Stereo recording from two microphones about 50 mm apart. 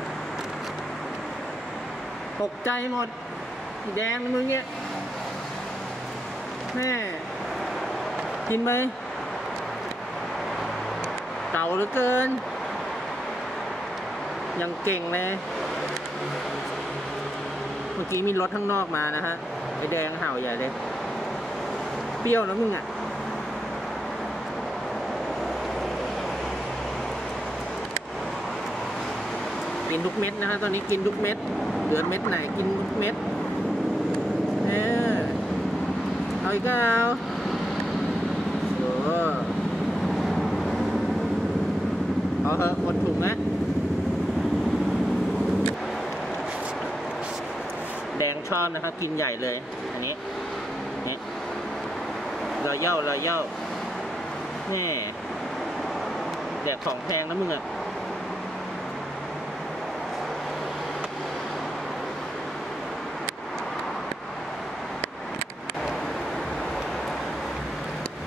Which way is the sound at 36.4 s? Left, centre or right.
Left.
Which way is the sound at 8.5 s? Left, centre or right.
Left.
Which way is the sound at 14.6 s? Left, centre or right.
Left.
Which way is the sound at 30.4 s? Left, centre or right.
Left.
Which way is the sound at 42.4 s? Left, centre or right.
Left.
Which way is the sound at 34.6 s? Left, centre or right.
Left.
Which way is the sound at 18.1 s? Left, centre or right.
Left.